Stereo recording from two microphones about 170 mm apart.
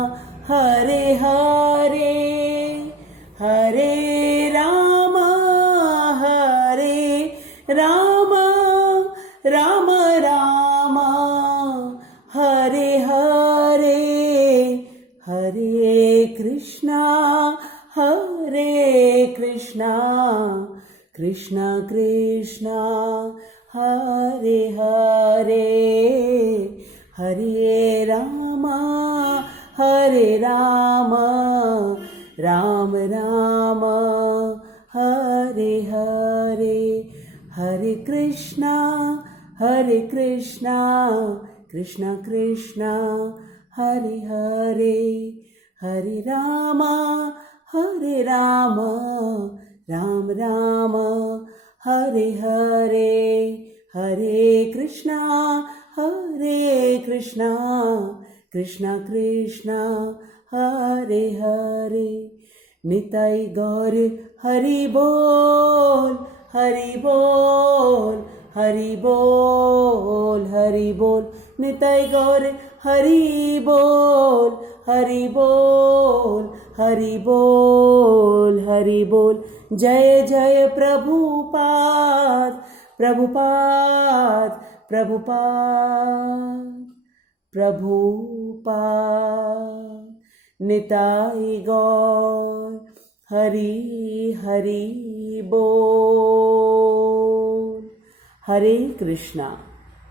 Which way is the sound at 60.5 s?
40° right (ahead or behind).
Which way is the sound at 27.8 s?
40° right (ahead or behind).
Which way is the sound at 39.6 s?
40° right (ahead or behind).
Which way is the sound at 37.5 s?
40° right (ahead or behind).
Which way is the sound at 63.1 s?
35° right (ahead or behind).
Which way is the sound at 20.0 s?
40° right (ahead or behind).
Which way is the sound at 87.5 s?
40° right (ahead or behind).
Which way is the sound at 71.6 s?
45° right (ahead or behind).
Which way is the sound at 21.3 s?
40° right (ahead or behind).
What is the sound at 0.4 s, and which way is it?
Music, 40° right (ahead or behind).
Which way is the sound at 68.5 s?
45° right (ahead or behind).